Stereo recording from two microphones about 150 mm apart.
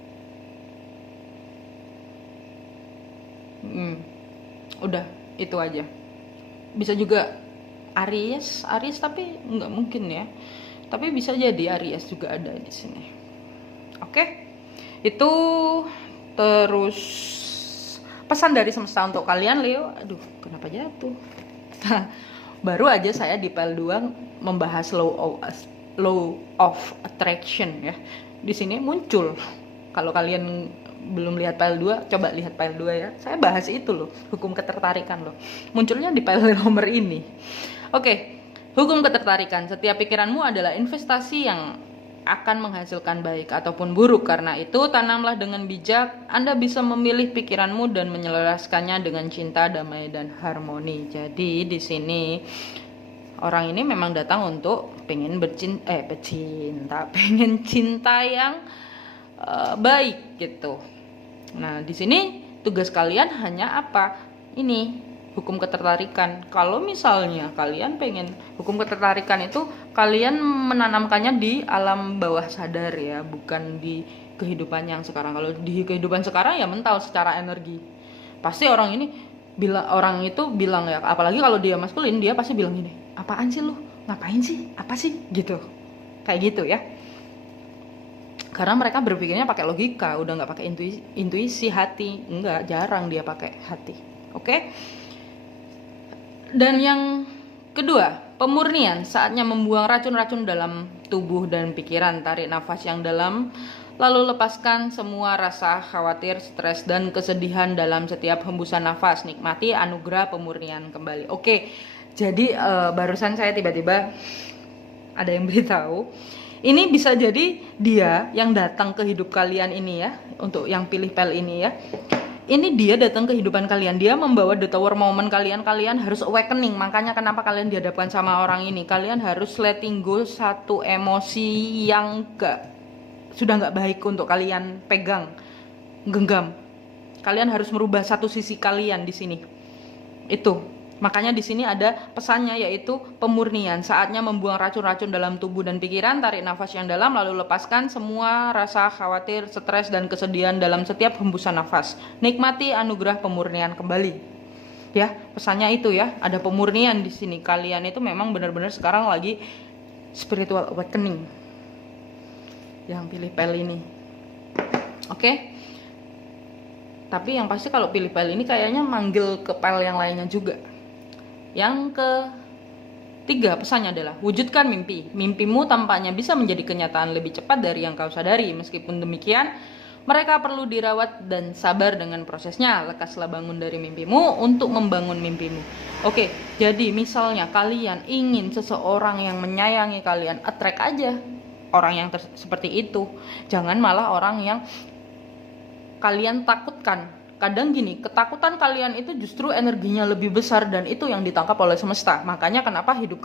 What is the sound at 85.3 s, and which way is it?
Speech, 35° left (ahead or behind).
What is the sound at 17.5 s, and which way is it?
A woman's voice, 20° left (ahead or behind).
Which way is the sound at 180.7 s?
30° left (ahead or behind).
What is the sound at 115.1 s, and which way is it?
A woman's voice, 30° left (ahead or behind).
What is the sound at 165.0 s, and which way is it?
Speech, 25° left (ahead or behind).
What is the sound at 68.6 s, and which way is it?
A woman's voice, 15° left (ahead or behind).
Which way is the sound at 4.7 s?
35° left (ahead or behind).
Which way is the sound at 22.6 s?
20° left (ahead or behind).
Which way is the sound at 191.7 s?
40° left (ahead or behind).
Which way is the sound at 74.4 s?
40° left (ahead or behind).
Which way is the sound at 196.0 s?
30° left (ahead or behind).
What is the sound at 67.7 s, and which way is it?
Speech, 30° left (ahead or behind).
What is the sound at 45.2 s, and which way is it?
A woman's voice, 30° left (ahead or behind).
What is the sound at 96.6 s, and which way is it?
A woman's voice, 35° left (ahead or behind).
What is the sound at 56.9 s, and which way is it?
A woman's voice, 20° left (ahead or behind).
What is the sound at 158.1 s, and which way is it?
A woman's voice, 40° left (ahead or behind).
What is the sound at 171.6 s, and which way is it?
A woman's voice, 30° left (ahead or behind).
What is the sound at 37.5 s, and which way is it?
A woman's voice, 35° left (ahead or behind).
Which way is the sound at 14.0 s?
35° left (ahead or behind).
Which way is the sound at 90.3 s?
30° left (ahead or behind).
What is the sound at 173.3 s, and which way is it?
A woman's voice, 30° left (ahead or behind).